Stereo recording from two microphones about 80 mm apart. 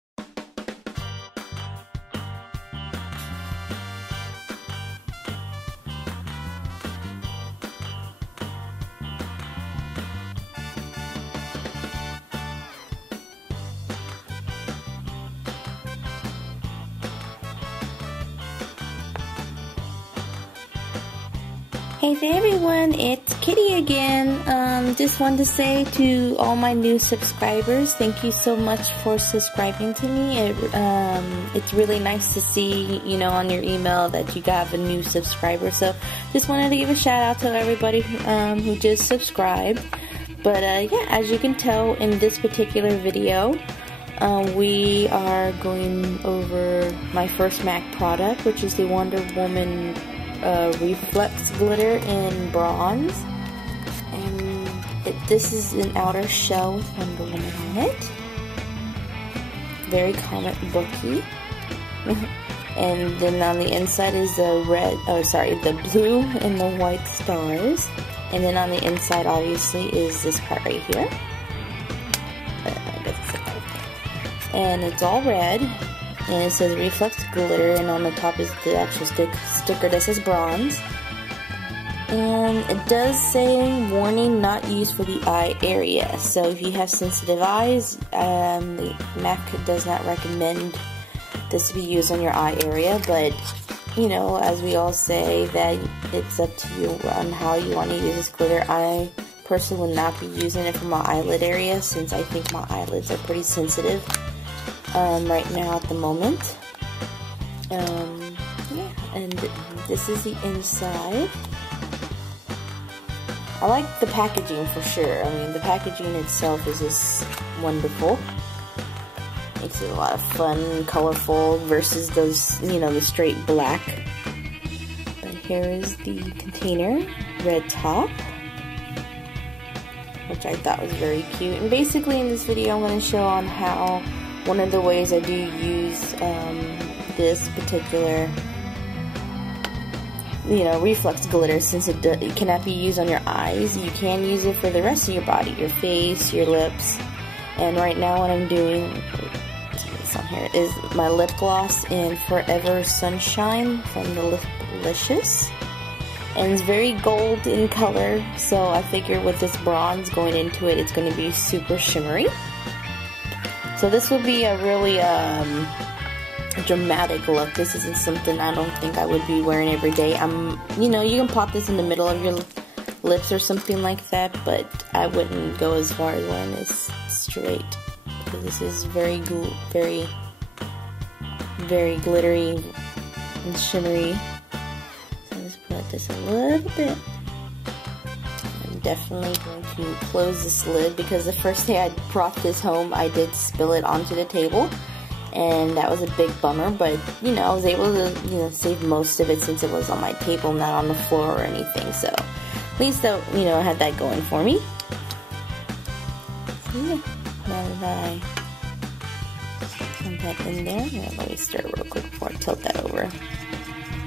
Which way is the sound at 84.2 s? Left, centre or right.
Left.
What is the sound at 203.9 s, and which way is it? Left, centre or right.
Speech, centre.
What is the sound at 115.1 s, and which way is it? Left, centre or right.
Speech, centre.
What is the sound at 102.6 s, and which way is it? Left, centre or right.
Speech, centre.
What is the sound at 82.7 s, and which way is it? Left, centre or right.
Speech, left.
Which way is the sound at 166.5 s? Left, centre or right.
Centre.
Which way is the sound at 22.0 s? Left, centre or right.
Left.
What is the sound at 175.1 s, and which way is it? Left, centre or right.
Music, centre.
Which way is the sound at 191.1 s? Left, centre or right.
Centre.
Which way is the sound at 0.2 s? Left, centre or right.
Centre.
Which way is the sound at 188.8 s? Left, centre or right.
Left.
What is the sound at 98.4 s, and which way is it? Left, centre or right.
Speech, centre.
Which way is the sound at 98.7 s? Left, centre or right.
Left.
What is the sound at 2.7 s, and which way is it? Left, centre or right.
Music, centre.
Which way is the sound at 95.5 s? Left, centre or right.
Left.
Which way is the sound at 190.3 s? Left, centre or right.
Left.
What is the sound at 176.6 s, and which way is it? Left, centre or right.
Music, centre.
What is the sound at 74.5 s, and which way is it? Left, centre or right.
Speech, left.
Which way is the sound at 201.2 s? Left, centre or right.
Centre.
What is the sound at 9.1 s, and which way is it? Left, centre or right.
Music, centre.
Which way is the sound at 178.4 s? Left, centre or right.
Centre.